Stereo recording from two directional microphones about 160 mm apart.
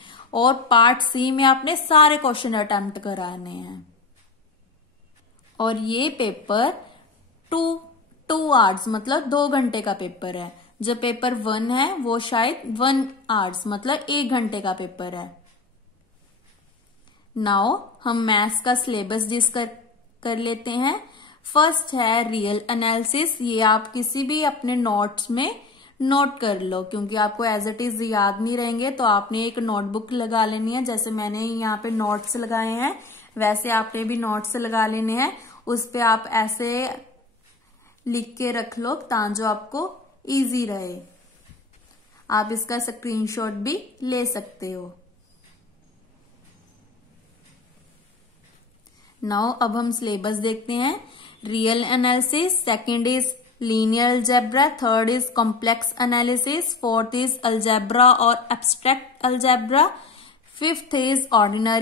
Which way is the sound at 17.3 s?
30° left (ahead or behind).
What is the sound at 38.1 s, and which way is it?
Speech, 20° left (ahead or behind).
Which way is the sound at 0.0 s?
30° left (ahead or behind).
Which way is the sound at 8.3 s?
30° left (ahead or behind).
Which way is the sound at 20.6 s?
30° left (ahead or behind).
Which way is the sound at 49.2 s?
25° left (ahead or behind).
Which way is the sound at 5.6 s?
30° left (ahead or behind).